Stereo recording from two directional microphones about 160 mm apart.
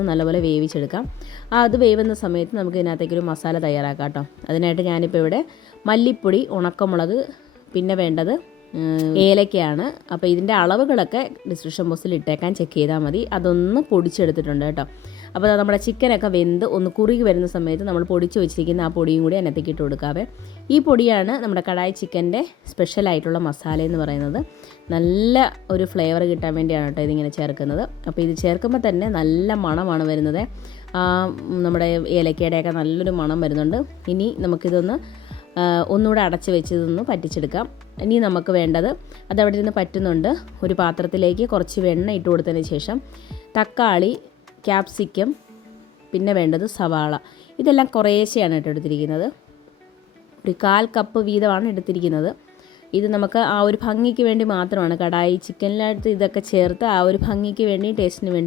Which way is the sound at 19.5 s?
30° left (ahead or behind).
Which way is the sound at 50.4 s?
30° left (ahead or behind).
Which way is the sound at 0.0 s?
25° left (ahead or behind).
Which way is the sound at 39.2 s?
30° left (ahead or behind).